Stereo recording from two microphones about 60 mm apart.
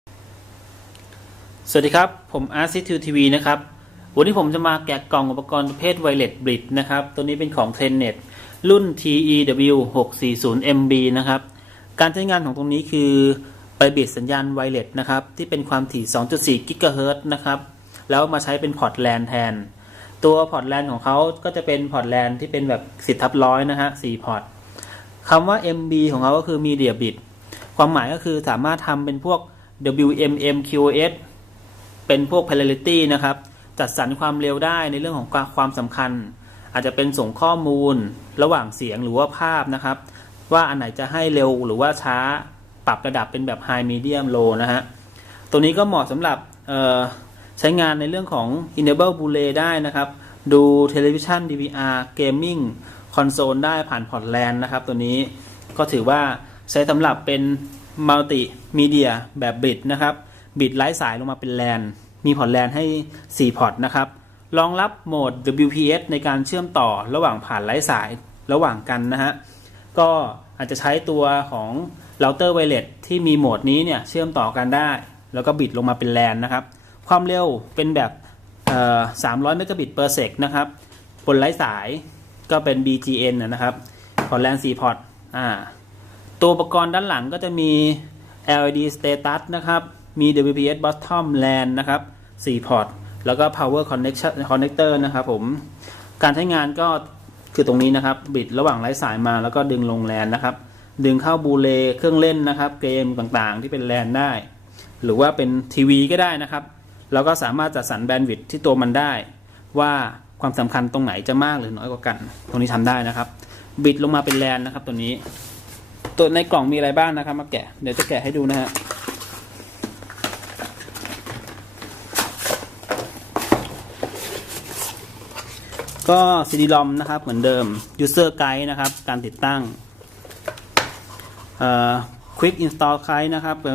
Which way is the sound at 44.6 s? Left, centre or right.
Left.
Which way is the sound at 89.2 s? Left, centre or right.
Left.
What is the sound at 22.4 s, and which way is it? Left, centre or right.
Speech, left.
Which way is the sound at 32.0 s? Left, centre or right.
Centre.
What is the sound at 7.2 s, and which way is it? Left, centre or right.
Speech, left.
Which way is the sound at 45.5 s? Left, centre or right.
Left.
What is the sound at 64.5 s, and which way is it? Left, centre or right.
Speech, left.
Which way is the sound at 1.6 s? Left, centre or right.
Centre.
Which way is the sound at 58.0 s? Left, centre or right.
Left.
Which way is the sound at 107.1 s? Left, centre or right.
Left.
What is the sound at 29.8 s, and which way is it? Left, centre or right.
A man's voice, left.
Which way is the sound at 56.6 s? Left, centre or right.
Centre.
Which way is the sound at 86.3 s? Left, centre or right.
Left.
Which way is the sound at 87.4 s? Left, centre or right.
Left.